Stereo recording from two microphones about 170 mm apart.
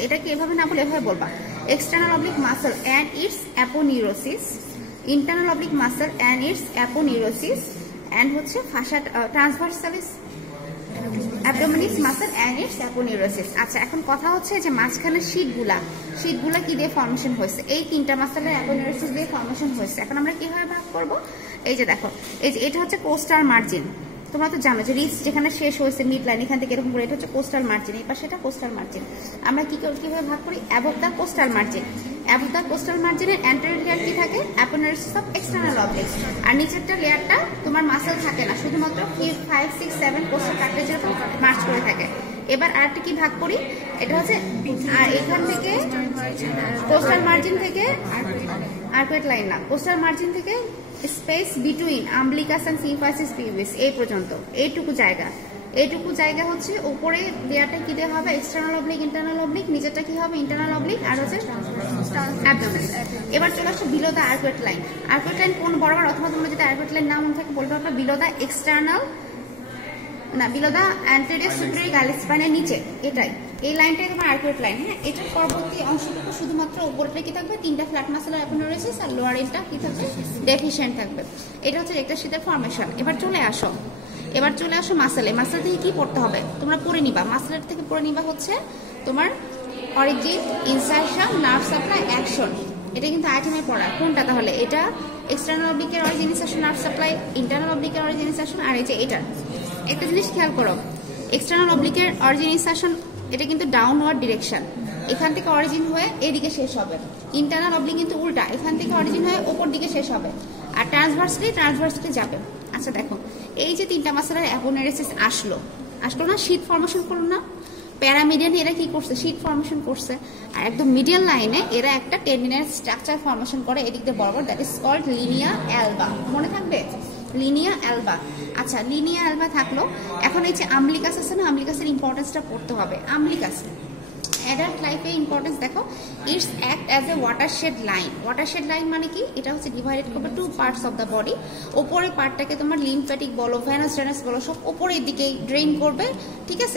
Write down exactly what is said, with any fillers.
এটাকে এভাবে না বলে এভাবে বলবা external oblique muscle and it's অ্যাপোনিউরোসিস, internal oblique muscle and it's অ্যাপোনিউরোসিস and হচ্ছে ফাসা ট্রান্সভার্সালিস অ্যাবডোমিনিস মাসল অ্যান্ড ইটস অ্যাপোনিউরোসিস। আচ্ছা এখন কথা হচ্ছে যে মাঝখানে শীটগুলা শীটগুলা কি দিয়ে ফর্মেশন হয়েছে? এই তিনটা মাসলের অ্যাপোনিউরোসিস দিয়ে ফর্মেশন হয়েছে। এখন আমরা কিভাবে ভাগ করব? এই যে দেখো এই যে এটা হচ্ছে কোস্টাল মার্জিন, তোমরা তো জানো যে রিস যেখানে শেষ হয়েছে মিড লাইন এখান থেকে এরকম করে, এটা হচ্ছে কোস্টাল মার্জিন, এই পাশে এটা কোস্টাল মার্জিন। আমরা কি কিভাবে ভাগ করি? Above the coastal margin, above the coastal মার্জিনের anterior layer কি থাকে? অ্যাপোনিউরোসিস অফ এক্সটার্নাল অবলিক্স। আর নিচেরটা লেয়ারটা তোমার মাসল থাকে না, শুধুমাত্র ফাইভ সিক্স সেভেন কোস্টাল কার্টিলেজের উপর মার্চ করে থাকে। এবার আরেকটা কি ভাগ করি? এটা হচ্ছে আর এখান থেকে কোস্টাল মার্জিন থেকে আর্কুয়েট লাইন না, কোস্টাল মার্জিন থেকে space between আম্বলিকাস and symphysis pubis এই পর্যন্ত এইটুকু জায়গা, এইটুকু জায়গা হচ্ছে উপরে লেয়ারটা কি দেওয়া হবে? এক্সটার্নাল অবলিক ইন্টারনাল অবলিক, নিচেরটা কি হবে? ইন্টারনাল অবলিক আর হচ্ছে অ্যাবডোমেন। এবার চলে আসো বিলো দা আর্কুয়েট লাইন। আর্কুয়েট লাইন কোন বরাবর, অথবা তোমরা যদি আর্কুয়েট লাইন না মনে থাকে বলতে পারবে বিলো দা এক্সটার্নাল না বিলো দা অ্যান্টেরিয়র সুপিরিয়র গাল স্পাইনের নিচে, এটাই এই লাইনটাই তোমার আর্কুয়েট লাইন। হ্যাঁ, এটার পরবর্তী অংশটুকু শুধুমাত্র উপরটা কি থাকবে? তিনটা ফ্ল্যাট মাসেল অ্যাপোনিউরোসিস আর লোয়ার এন্ডটা কি থাকবে? ডেফিশিয়েন্ট থাকবে। এটা হচ্ছে রেক্টার শীথের ফর্মেশন। এবার চলে আসো এবার চলে আসো মাসেলে। মাসেল থেকে কি পড়তে হবে? তোমরা পড়ে নিবা, মাসেলের থেকে পড়ে নিবা হচ্ছে তোমার origin, insertion, nerve supply, action. এটা কিন্তু আইটেমে পড়া। কোনটা তাহলে? এটা external অবলিকের origin, insertion, nerve supply, internal অবলিকের origin, insertion, আর এই যে এটা। একটা জিনিস খেয়াল করো, এক্সটার্নাল অবলিকের অরিজিন ইনসারশন এটা কিন্তু ডাউনওয়ার্ড ডিরেকশন, এখান থেকে অরিজিন হয়ে এদিকে শেষ হবে। ইন্টারনাল অবলিক কিন্তু উল্টা, এখান থেকে অরিজিন হয়ে ওপর দিকে শেষ হবে, আর ট্রান্সভার্সলি ট্রান্সভার্সলি যাবে। আচ্ছা দেখো এই যে তিনটা মাসেলের অ্যাপোনিউরোসিস আসলো আসলো না, শীট ফর্মেশন করলো না? প্যারামিডিয়ানে এরা কি করছে? শীট ফর্মেশন করছে। আর একদম মিডিয়াল লাইনে এরা একটা টেন্ডিনের স্ট্রাকচার ফর্মেশন করে এদিক দিয়ে বরাবর, দ্যাট ইজ কল্ড লিনিয়া অ্যালবা। মনে থাকবে? লিনিয়া অ্যালবা। আচ্ছা লিনিয়া অ্যালবা থাকলো। এখন এই যে আম্বলিকাস আছে না, আম্বলিকাসের ইম্পর্টেন্সটা পড়তে হবে। আম্বলিকাস অ্যাডাল্ট লাইফে ইম্পর্টেন্স দেখো, it's act as a watershed line. Watershed line মানে কি? এটা হচ্ছে ডিভাইডেড করবে two parts of the body. ওপরের পার্টটাকে তোমার লিম্ফ্যাটিক বলো, ভেনাস ড্রেনাস বলো, সব ওপরের দিকেই ড্রেন করবে, ঠিক আছে?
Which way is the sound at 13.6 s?
55° left (ahead or behind).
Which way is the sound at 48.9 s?
50° left (ahead or behind).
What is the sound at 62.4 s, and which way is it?
A woman's voice, 50° left (ahead or behind).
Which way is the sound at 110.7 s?
80° left.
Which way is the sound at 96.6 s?
90° left.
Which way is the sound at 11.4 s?
55° left (ahead or behind).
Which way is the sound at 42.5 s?
60° left (ahead or behind).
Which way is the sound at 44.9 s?
50° left (ahead or behind).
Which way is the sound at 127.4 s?
80° left.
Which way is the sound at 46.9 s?
50° left (ahead or behind).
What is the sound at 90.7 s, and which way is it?
A woman's voice, 65° left (ahead or behind).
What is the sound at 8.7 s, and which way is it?
A woman's voice, 55° left (ahead or behind).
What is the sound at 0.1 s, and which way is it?
A woman's voice, 55° left (ahead or behind).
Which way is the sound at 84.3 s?
75° left (ahead or behind).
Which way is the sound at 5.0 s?
50° left (ahead or behind).